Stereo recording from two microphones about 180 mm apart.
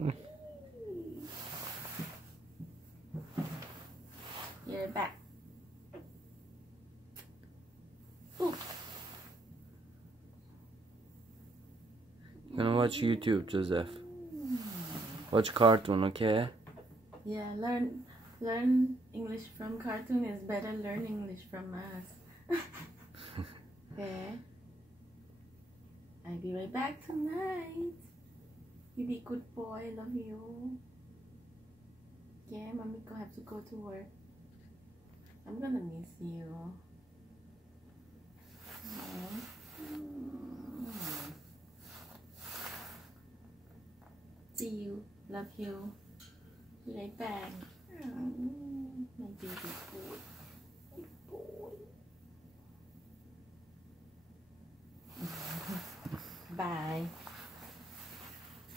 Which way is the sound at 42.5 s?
Centre (ahead or behind).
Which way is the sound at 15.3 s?
30° right (ahead or behind).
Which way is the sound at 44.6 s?
Centre (ahead or behind).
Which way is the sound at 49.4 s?
Centre (ahead or behind).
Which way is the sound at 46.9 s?
Centre (ahead or behind).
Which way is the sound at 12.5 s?
30° right (ahead or behind).